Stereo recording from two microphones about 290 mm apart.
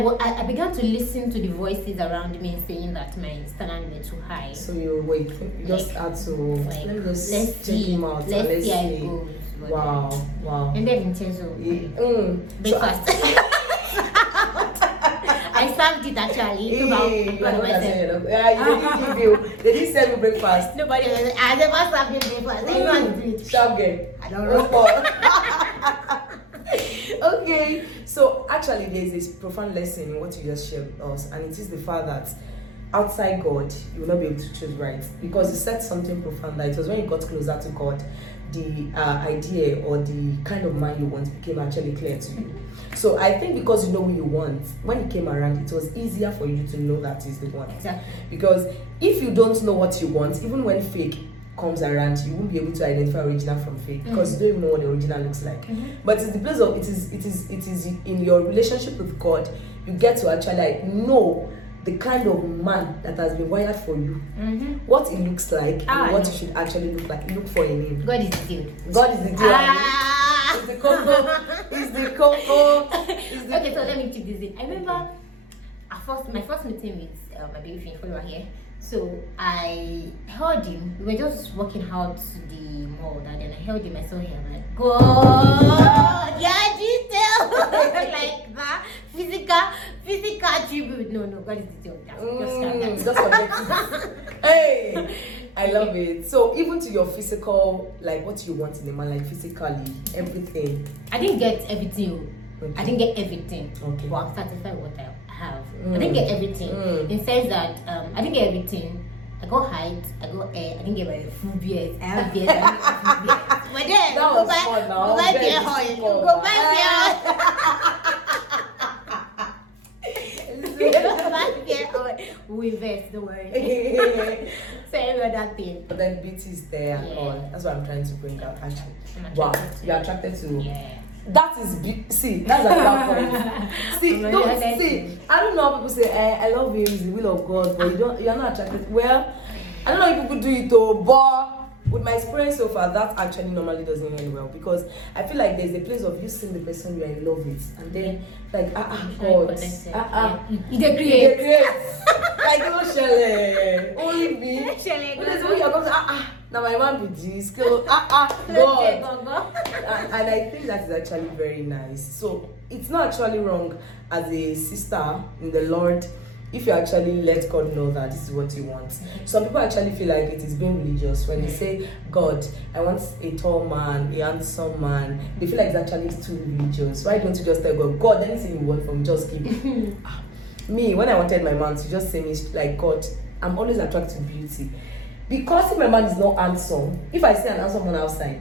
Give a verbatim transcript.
Well, I, I began to listen to the voices around me saying that my standards were too high. So you wait, you just like, had to like, let's, let's check see, him out. Let's, let's see how it goes. Wow, then, wow. And then in terms of yeah. mm. breakfast, so I served it actually. Hey, I'm proud of myself. Yeah, they didn't give you. They didn't serve you breakfast. Nobody. I never served you breakfast. Mm. Everyone did it. Sharp girl. I don't know. Okay, so actually there's this profound lesson in what you just shared with us, and it is the fact that outside God you will not be able to choose right, because you said something profound that it was when you got closer to God the uh, idea or the kind of man you want became actually clear to you. So I think because you know who you want, when it came around, it was easier for you to know that is the one. Exactly. Because if you don't know what you want, even when fake comes around, you won't be able to identify original from fake, because mm-hmm. you don't even know what the original looks like. Mm-hmm. But it's the place of it is it is it is in your relationship with God, you get to actually like know the kind of man that has been wired for you, mm-hmm. what it looks like, ah, and what you should actually look like. Look for in him. God is the deal. God is the deal. Ah. It's the combo. It's the combo. It's the okay, so let me take this in. I remember at first, my first meeting with uh, my baby friend follower here. So I heard him. We were just walking out to the mall, and then I heard him. I saw him. I'm like, God, yeah, detail like that. Physical, physical attribute. No, no, God is detail. Mm, just forget. Hey, I love it. So even to your physical, like what you want in a man, like physically, everything. I didn't get everything. Okay. I didn't get everything. Okay. But I'm satisfied with what I have. Mm. I didn't get everything. Mm. In sense that um, I didn't get everything. I got height, I got hair, I didn't get my full beard. I have beard, I have full beard. But then, that go buy, fun now. Go buy beard oil. Go buy beard oil. Go buy beard oil. We invest, don't worry. So every other thing. But then beauty is there and yeah. all. That's what I'm trying to bring out. Actually, wow, you're attracted to. Yeah. That is be- see, that's a platform. see, don't see. I don't know how people say I, I love him, it's the will of God, but you don't. You're not attracted. Well, I don't know if people do it though, but with my experience so far, that actually normally doesn't end well, because I feel like there's a place of you seeing the person you are in love with, and then like ah ah God, ah ah, you create, like oh Shelley, only me. Shelley, because when you're going to ah ah. Now my man with this, ah ah, God. and, and I think that is actually very nice. So it's not actually wrong as a sister in the Lord if you actually let God know that this is what you want. Some people actually feel like it is being religious when they say, God, I want a tall man, a handsome man. They feel like it's actually too religious. Why don't you just tell God, God, anything you want from me, just give me. Me, when I wanted my man to just say me like, God, I'm always attracted to beauty. Because if my man is not handsome, if I see an handsome man outside,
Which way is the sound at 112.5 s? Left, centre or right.
Centre.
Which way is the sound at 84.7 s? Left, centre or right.
Centre.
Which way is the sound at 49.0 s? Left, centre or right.
Centre.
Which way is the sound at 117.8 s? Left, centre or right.
Centre.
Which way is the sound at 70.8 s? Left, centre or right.
Centre.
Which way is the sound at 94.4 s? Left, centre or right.
Centre.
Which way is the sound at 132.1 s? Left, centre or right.
Centre.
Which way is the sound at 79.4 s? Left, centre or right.
Centre.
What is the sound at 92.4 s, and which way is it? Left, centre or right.
A man's voice, centre.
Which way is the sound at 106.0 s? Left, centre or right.
Centre.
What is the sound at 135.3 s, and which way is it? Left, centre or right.
Speech, centre.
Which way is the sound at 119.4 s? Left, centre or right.
Right.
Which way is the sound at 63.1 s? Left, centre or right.
Centre.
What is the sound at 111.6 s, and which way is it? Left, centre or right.
A woman's voice, centre.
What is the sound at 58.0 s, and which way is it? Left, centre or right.
Speech, centre.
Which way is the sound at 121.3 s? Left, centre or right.
Centre.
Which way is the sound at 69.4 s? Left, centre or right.
Centre.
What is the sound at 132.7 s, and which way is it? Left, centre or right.
A woman's voice, centre.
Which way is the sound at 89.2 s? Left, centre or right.
Centre.